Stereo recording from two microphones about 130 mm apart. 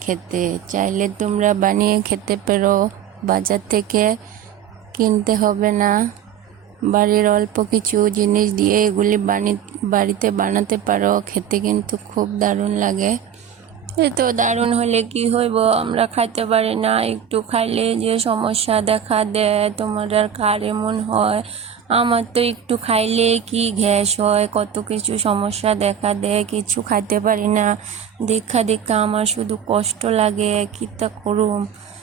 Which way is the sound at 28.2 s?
60° right (ahead or behind).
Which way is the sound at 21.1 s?
50° right (ahead or behind).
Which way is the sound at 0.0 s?
90° right.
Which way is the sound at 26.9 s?
90° right.